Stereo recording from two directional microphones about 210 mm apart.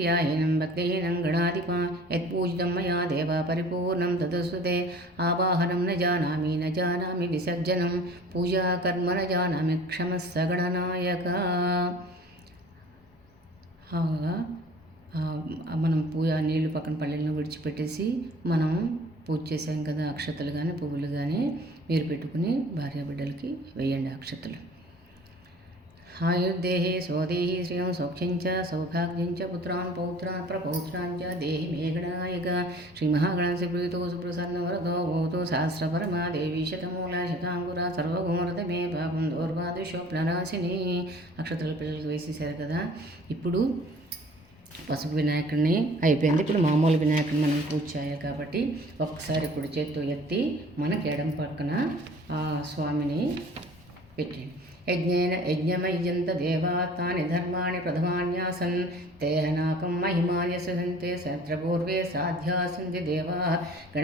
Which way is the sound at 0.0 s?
50° right (ahead or behind).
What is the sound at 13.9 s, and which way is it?
Music, 50° right (ahead or behind).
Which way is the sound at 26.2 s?
50° right (ahead or behind).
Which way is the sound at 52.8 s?
45° right (ahead or behind).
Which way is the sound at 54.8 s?
50° right (ahead or behind).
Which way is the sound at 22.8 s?
50° right (ahead or behind).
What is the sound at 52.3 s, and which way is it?
Speech, 55° right (ahead or behind).